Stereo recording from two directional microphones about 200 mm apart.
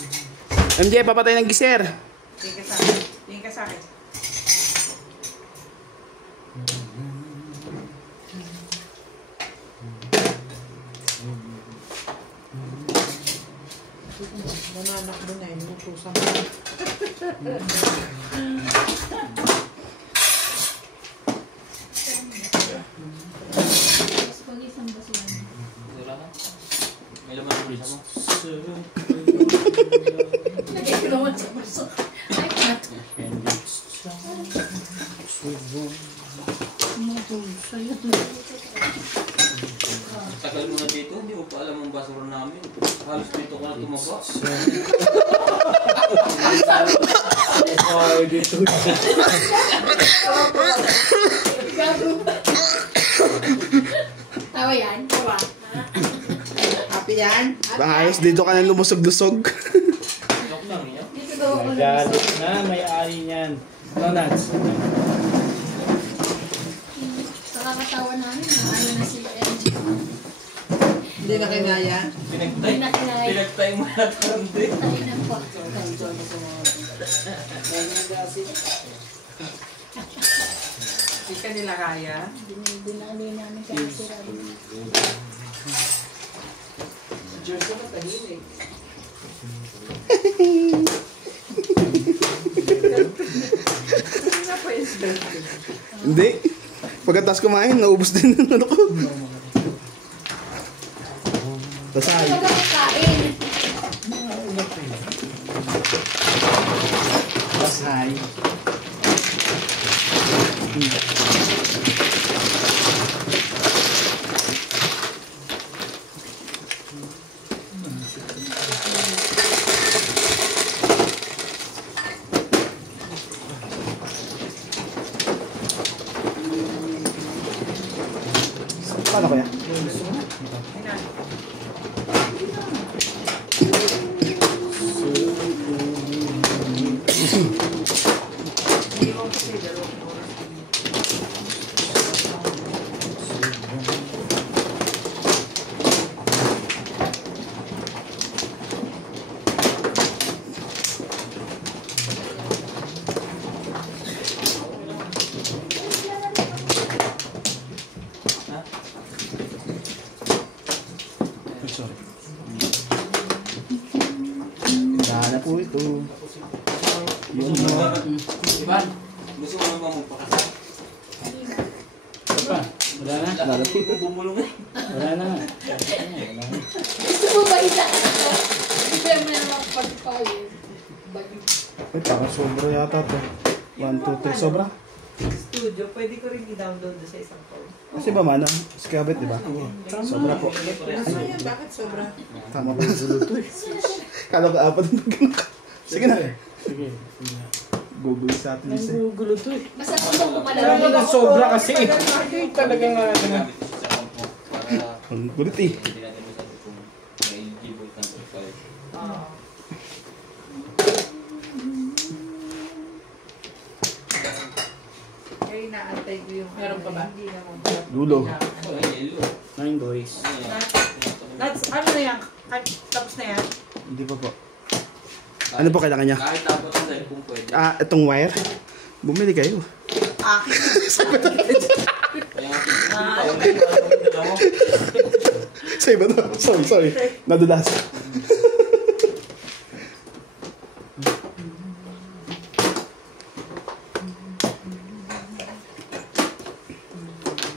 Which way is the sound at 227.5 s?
55° right (ahead or behind).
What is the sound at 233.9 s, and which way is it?
Speech, 55° right (ahead or behind).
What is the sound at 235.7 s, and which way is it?
Speech, 60° right (ahead or behind).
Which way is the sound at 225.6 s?
45° right (ahead or behind).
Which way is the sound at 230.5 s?
55° right (ahead or behind).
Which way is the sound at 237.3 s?
40° right (ahead or behind).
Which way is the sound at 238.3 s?
40° right (ahead or behind).